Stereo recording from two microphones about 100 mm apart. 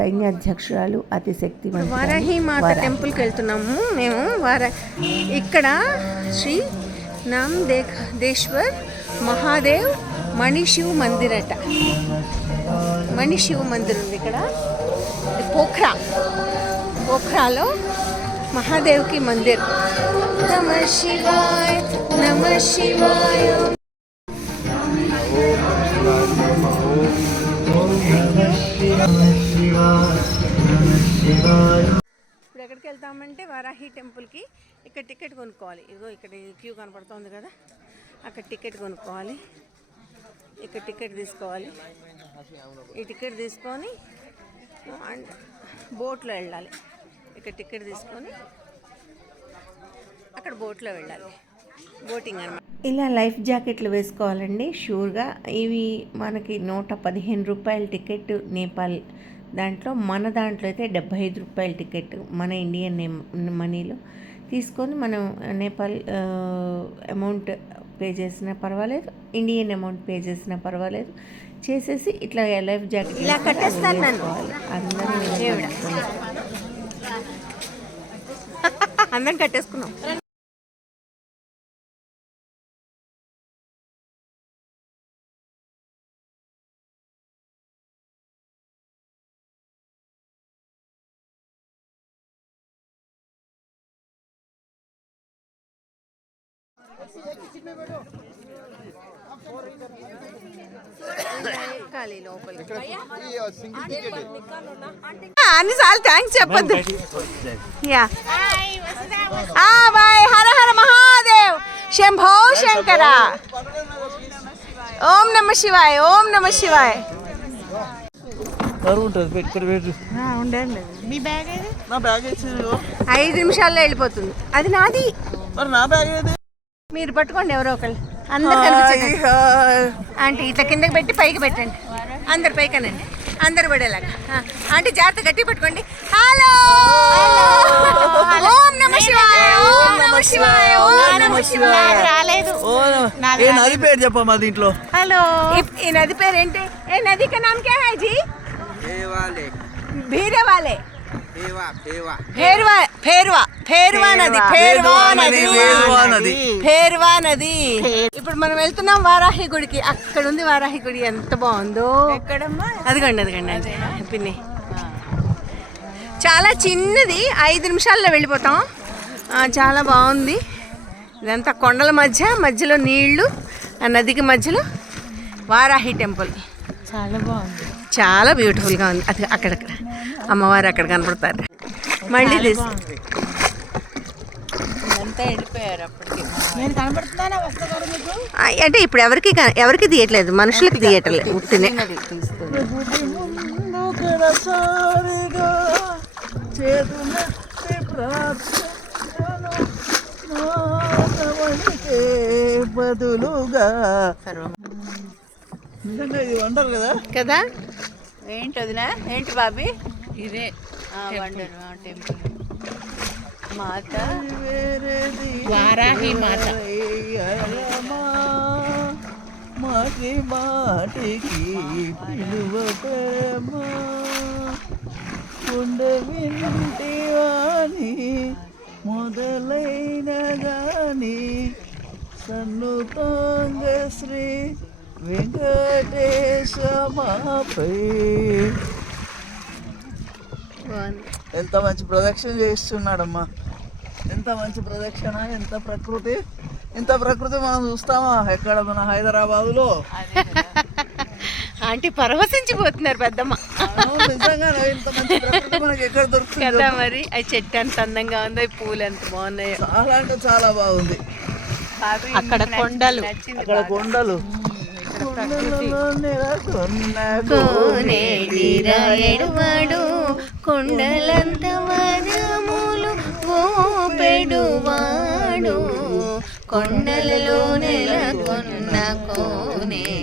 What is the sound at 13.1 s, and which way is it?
Speech, centre (ahead or behind).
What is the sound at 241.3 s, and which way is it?
Speech, 70° right (ahead or behind).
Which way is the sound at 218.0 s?
90° right.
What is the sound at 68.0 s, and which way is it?
A woman's voice, 15° right (ahead or behind).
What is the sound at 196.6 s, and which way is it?
Speech, 10° right (ahead or behind).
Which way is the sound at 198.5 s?
50° right (ahead or behind).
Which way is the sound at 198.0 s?
30° right (ahead or behind).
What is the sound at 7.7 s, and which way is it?
Speech, 5° left (ahead or behind).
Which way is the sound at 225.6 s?
65° right (ahead or behind).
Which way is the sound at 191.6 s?
5° left (ahead or behind).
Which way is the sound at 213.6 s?
25° left (ahead or behind).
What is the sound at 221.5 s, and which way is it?
Speech, 15° left (ahead or behind).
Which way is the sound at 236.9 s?
90° right.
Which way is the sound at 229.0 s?
90° right.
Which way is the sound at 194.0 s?
60° right (ahead or behind).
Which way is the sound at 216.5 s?
90° right.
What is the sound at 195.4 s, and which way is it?
Music, 30° right (ahead or behind).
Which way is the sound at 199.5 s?
10° left (ahead or behind).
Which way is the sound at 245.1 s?
35° left (ahead or behind).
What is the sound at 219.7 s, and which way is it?
Speech, 90° right.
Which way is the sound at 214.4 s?
90° right.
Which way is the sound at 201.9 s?
30° right (ahead or behind).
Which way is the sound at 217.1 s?
90° right.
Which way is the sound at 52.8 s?
25° right (ahead or behind).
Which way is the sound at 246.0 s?
45° right (ahead or behind).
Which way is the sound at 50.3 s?
5° right (ahead or behind).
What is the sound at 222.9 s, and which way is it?
Speech, 75° right (ahead or behind).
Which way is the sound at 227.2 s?
80° right.